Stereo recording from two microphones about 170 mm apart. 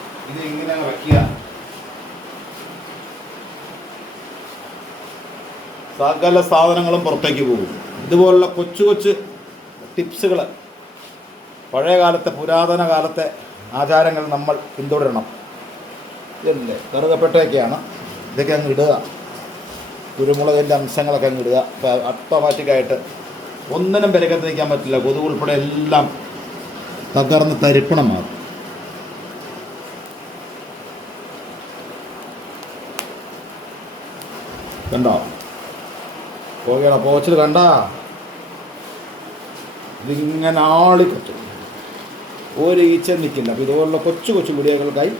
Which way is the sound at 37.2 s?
35° right (ahead or behind).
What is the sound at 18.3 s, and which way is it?
A man's voice, 15° right (ahead or behind).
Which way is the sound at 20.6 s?
20° right (ahead or behind).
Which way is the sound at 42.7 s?
35° right (ahead or behind).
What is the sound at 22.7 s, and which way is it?
A man's voice, 5° right (ahead or behind).